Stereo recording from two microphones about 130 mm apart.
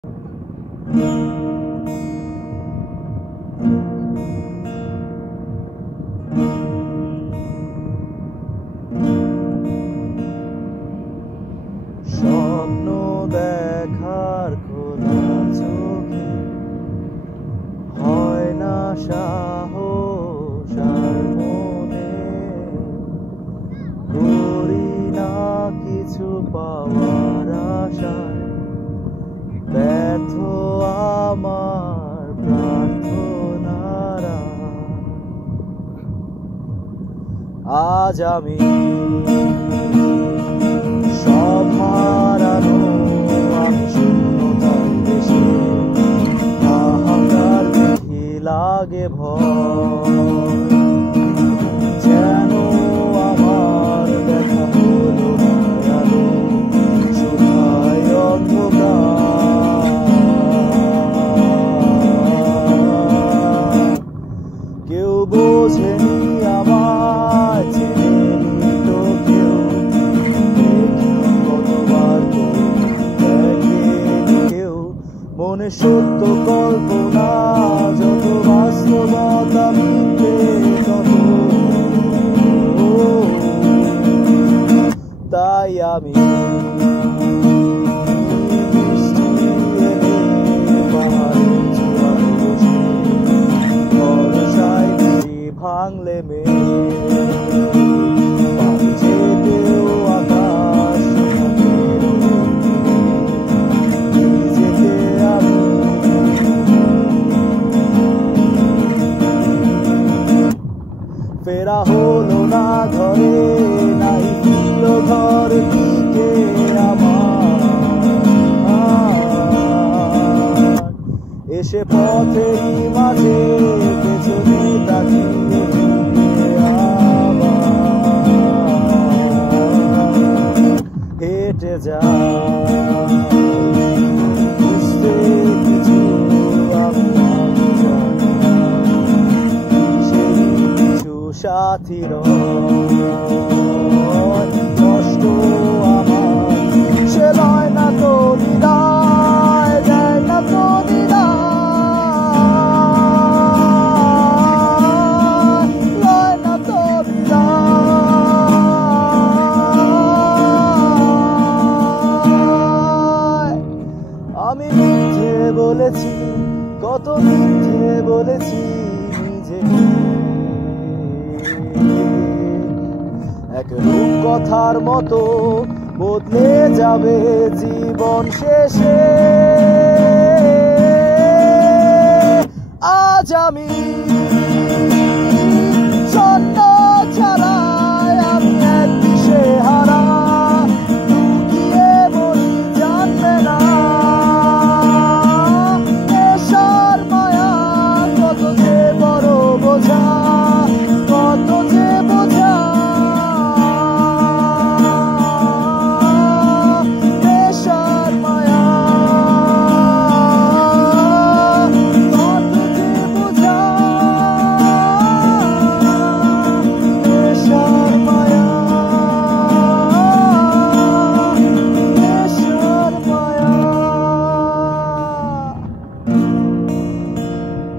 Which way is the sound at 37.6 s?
25° left (ahead or behind).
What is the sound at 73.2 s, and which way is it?
Music, 35° left (ahead or behind).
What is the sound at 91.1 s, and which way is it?
Music, 40° left (ahead or behind).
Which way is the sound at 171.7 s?
35° left (ahead or behind).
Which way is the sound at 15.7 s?
25° left (ahead or behind).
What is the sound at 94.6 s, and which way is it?
Music, 30° left (ahead or behind).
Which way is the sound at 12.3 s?
25° left (ahead or behind).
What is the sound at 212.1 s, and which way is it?
Music, 35° left (ahead or behind).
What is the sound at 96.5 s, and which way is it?
Music, 40° left (ahead or behind).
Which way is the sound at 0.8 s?
40° left (ahead or behind).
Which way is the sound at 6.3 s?
35° left (ahead or behind).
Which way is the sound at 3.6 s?
35° left (ahead or behind).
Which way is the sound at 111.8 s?
30° left (ahead or behind).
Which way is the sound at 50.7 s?
35° left (ahead or behind).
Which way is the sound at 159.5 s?
35° left (ahead or behind).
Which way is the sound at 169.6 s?
35° left (ahead or behind).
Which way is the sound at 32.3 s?
35° left (ahead or behind).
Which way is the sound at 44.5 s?
30° left (ahead or behind).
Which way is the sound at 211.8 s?
45° left (ahead or behind).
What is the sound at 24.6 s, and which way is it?
Music, 25° left (ahead or behind).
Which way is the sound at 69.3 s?
40° left (ahead or behind).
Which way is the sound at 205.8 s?
40° left (ahead or behind).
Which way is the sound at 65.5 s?
30° left (ahead or behind).